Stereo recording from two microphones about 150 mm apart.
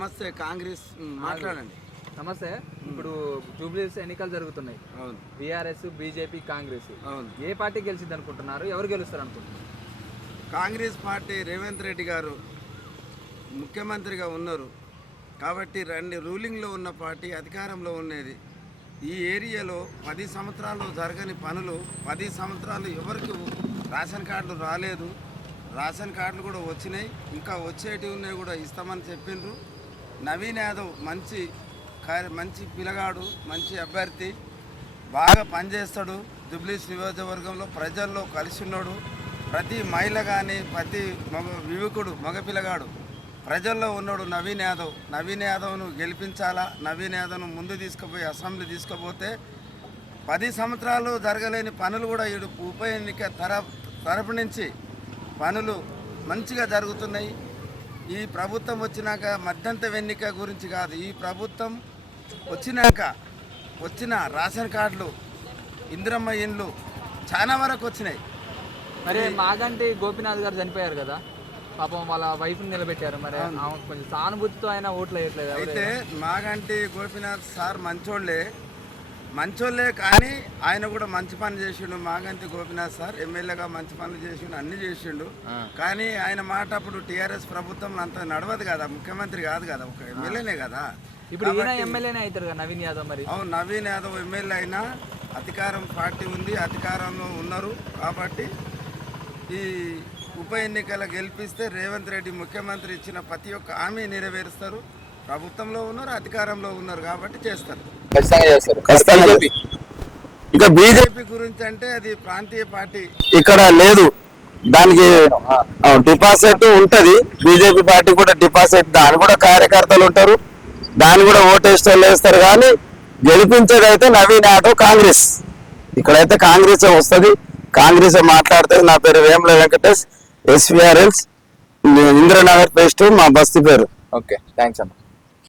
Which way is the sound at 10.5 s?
Centre (ahead or behind).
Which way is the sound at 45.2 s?
Centre (ahead or behind).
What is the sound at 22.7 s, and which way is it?
Speech, 5° right (ahead or behind).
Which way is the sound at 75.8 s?
5° left (ahead or behind).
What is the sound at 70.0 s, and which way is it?
Speech, 35° right (ahead or behind).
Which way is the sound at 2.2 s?
15° right (ahead or behind).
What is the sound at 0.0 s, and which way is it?
Speech, centre (ahead or behind).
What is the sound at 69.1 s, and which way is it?
Speech, 20° right (ahead or behind).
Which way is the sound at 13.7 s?
Centre (ahead or behind).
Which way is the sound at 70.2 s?
20° right (ahead or behind).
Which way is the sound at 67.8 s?
Centre (ahead or behind).